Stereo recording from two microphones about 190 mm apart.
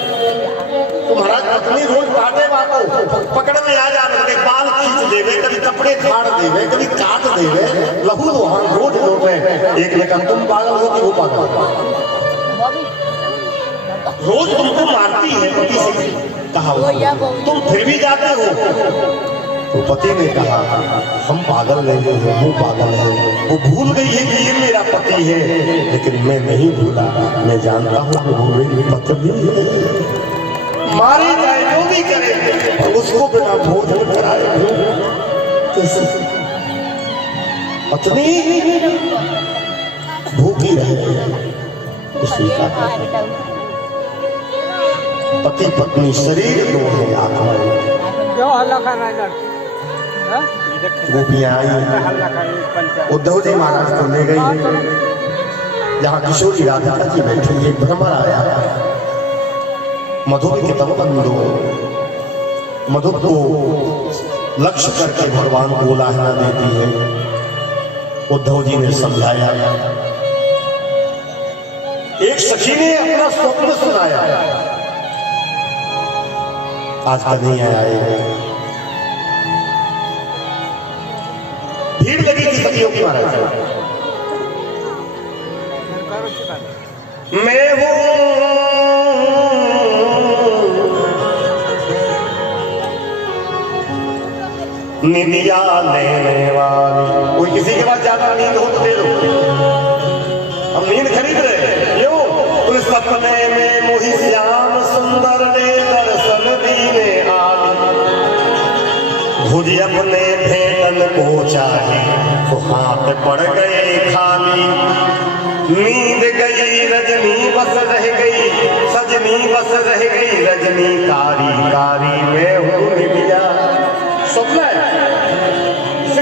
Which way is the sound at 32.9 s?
30° right (ahead or behind).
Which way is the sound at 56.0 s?
40° right (ahead or behind).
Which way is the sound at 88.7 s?
35° right (ahead or behind).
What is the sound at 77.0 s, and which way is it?
A man's voice, 35° right (ahead or behind).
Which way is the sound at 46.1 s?
35° right (ahead or behind).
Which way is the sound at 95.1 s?
40° right (ahead or behind).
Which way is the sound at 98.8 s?
35° right (ahead or behind).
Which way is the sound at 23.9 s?
35° right (ahead or behind).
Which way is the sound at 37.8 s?
35° right (ahead or behind).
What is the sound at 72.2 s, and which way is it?
A man's voice, 35° right (ahead or behind).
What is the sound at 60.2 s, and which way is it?
Music, 35° right (ahead or behind).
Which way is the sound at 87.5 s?
35° right (ahead or behind).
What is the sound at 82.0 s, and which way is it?
A man's voice, 35° right (ahead or behind).